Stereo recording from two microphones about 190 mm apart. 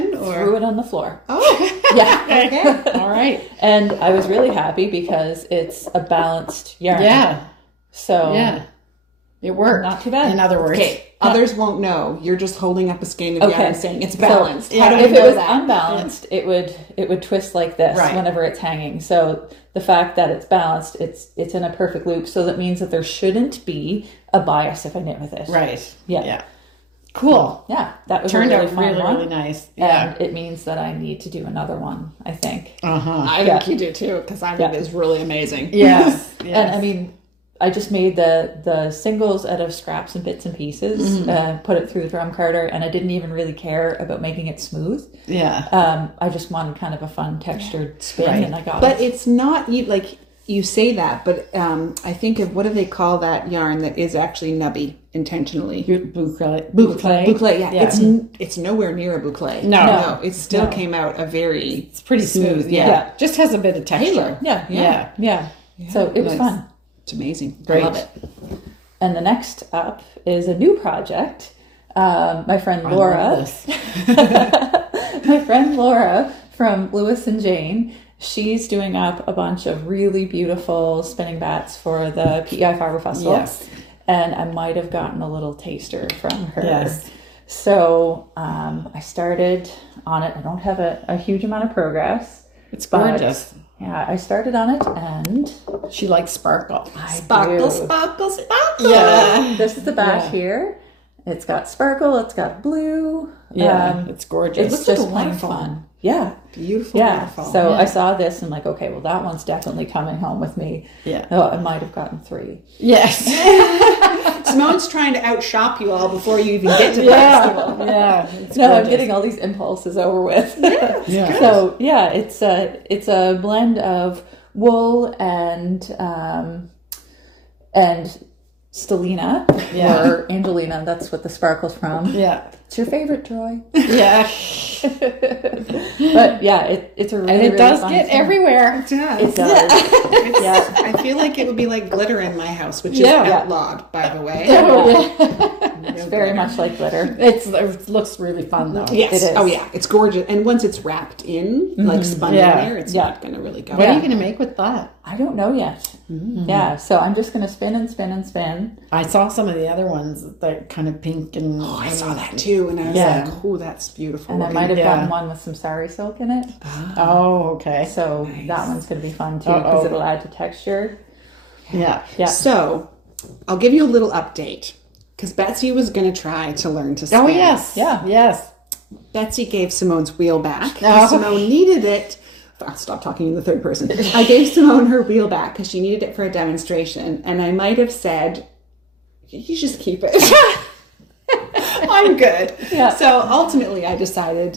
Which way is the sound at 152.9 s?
30° right (ahead or behind).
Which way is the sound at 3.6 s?
25° right (ahead or behind).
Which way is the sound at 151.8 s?
30° right (ahead or behind).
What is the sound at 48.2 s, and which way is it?
Speech, 25° right (ahead or behind).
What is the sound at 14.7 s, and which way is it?
Speech, 45° right (ahead or behind).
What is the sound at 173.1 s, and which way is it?
Speech, 25° right (ahead or behind).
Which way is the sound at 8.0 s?
25° right (ahead or behind).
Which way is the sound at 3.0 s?
50° right (ahead or behind).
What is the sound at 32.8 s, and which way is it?
A woman's voice, 45° right (ahead or behind).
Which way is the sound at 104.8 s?
20° right (ahead or behind).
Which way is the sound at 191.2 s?
50° right (ahead or behind).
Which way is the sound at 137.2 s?
45° right (ahead or behind).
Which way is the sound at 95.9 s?
45° right (ahead or behind).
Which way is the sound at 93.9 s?
20° right (ahead or behind).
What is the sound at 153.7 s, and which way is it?
A woman's voice, 45° right (ahead or behind).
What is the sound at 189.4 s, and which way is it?
Speech, 25° right (ahead or behind).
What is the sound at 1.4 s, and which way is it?
Laughter, 45° right (ahead or behind).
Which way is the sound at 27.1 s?
45° right (ahead or behind).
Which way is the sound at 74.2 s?
25° right (ahead or behind).